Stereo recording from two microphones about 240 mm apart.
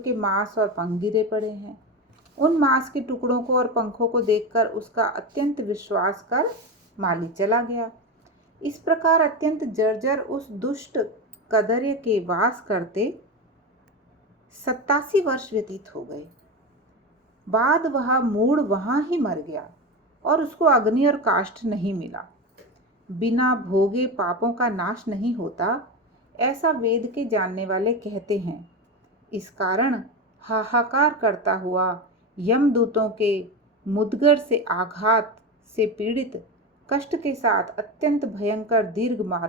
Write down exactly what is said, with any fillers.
के मांस और पंख गिरे पड़े हैं। उन मांस के टुकड़ों को और पंखों को देखकर उसका अत्यंत विश्वास कर माली चला गया। इस प्रकार अत्यंत जर्जर उस दुष्ट कदर्य के वास करते सत्तासी वर्ष व्यतीत हो गए। बाद वह मूढ़ वहाँ ही मर गया और उसको अग्नि और काष्ठ नहीं मिला। बिना भोगे पापों का नाश नहीं होता, ऐसा वेद के जानने वाले कहते हैं। इस कारण हाहाकार करता हुआ यमदूतों के मुद्गर से आघात से पीड़ित, कष्ट के साथ अत्यंत भयंकर दीर्घ मार्ग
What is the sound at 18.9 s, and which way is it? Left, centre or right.
Speech, centre.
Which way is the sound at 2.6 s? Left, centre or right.
Right.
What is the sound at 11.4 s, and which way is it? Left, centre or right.
A woman's voice, right.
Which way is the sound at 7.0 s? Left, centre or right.
Right.